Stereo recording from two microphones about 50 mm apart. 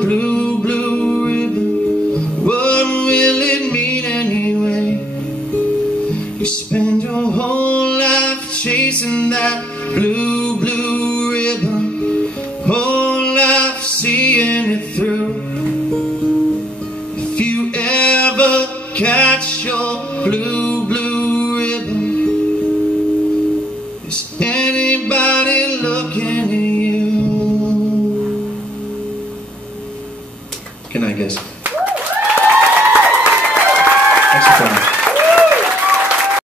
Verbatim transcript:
Blue, blue ribbon, what will it mean anyway? You spend your whole life chasing that blue, blue ribbon, whole life seeing it through. If you ever catch your blue, blue ribbon, is anybody looking at you? Good night, guys. Thanks for coming.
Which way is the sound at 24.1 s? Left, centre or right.
Left.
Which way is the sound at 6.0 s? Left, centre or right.
Left.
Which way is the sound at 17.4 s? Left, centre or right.
Left.